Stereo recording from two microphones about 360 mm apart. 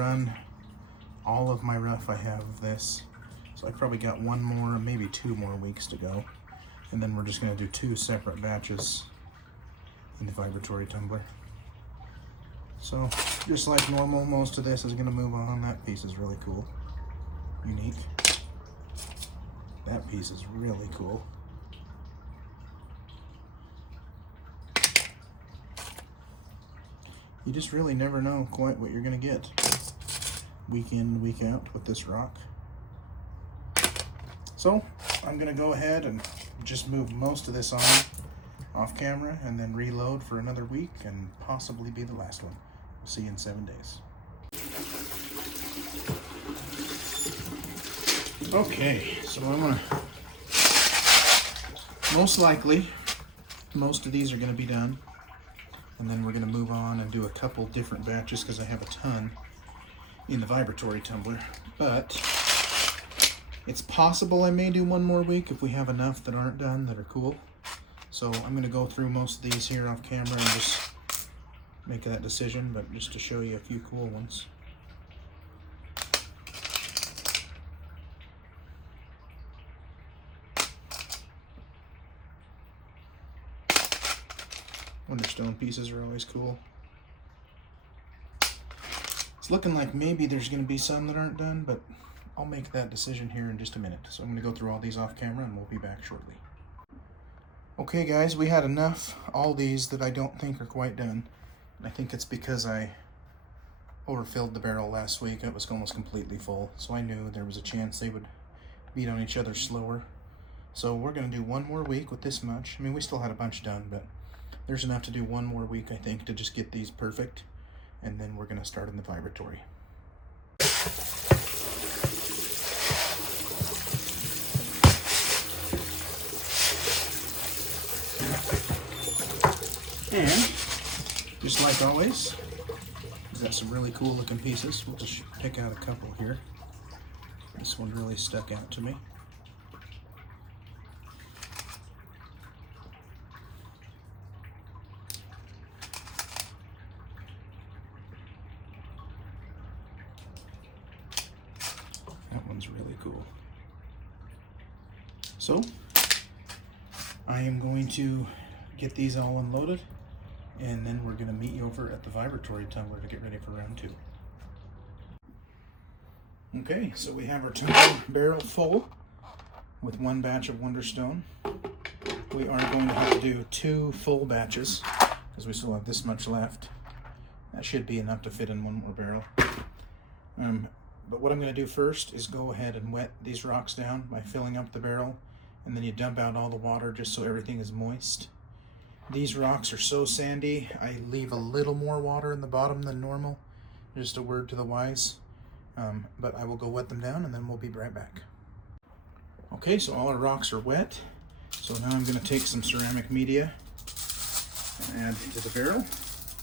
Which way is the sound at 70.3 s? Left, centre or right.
Centre.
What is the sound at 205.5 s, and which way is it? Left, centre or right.
Speech, right.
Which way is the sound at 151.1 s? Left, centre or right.
Centre.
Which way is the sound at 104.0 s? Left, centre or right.
Centre.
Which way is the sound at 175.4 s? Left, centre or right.
Centre.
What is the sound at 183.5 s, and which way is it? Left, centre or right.
Speech, centre.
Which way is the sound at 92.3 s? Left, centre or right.
Centre.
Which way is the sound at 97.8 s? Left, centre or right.
Centre.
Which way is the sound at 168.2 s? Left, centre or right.
Centre.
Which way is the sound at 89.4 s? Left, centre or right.
Centre.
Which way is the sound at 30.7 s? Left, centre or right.
Centre.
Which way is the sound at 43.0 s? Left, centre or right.
Centre.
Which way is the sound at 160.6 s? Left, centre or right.
Centre.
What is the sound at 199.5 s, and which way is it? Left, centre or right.
Speech, centre.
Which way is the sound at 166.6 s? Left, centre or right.
Right.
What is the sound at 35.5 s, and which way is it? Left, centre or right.
Speech, centre.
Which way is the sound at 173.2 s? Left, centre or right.
Centre.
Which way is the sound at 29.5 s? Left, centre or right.
Centre.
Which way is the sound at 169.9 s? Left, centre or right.
Centre.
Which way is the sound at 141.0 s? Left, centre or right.
Centre.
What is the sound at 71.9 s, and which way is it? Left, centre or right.
Speech, centre.